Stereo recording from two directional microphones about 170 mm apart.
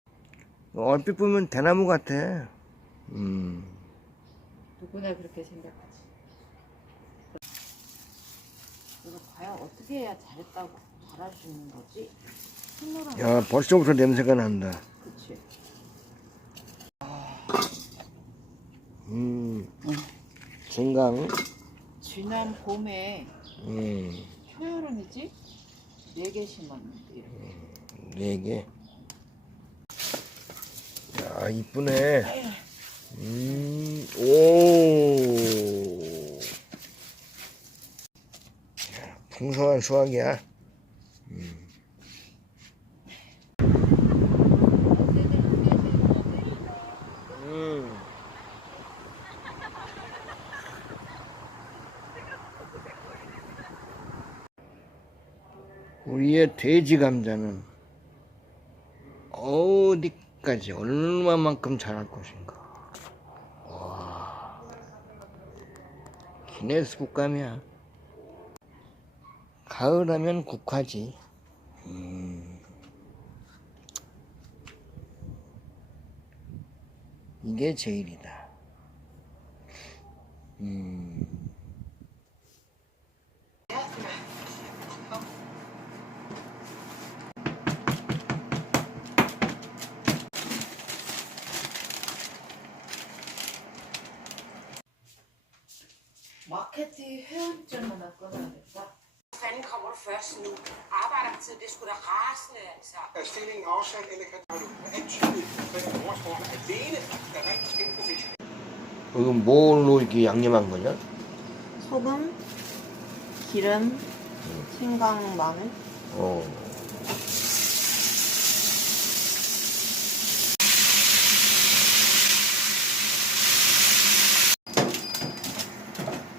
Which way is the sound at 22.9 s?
30° right (ahead or behind).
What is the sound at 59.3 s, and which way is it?
Speech, centre (ahead or behind).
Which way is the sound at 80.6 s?
Centre (ahead or behind).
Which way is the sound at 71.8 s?
5° left (ahead or behind).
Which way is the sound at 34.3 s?
10° left (ahead or behind).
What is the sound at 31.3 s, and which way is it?
Speech, 5° left (ahead or behind).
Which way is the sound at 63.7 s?
10° left (ahead or behind).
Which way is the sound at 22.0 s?
45° right (ahead or behind).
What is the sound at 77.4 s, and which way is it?
Speech, 5° left (ahead or behind).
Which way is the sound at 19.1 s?
15° right (ahead or behind).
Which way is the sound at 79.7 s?
5° left (ahead or behind).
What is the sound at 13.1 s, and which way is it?
Speech, 10° left (ahead or behind).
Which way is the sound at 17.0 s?
40° right (ahead or behind).